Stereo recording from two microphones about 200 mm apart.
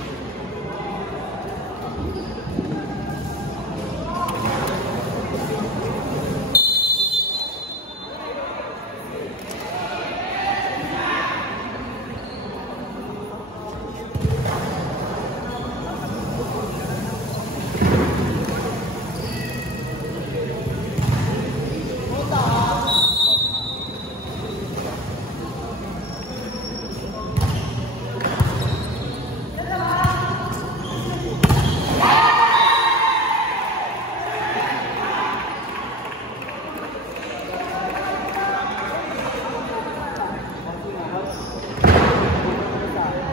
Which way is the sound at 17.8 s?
45° right (ahead or behind).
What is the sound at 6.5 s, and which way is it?
Smoke detector, 10° right (ahead or behind).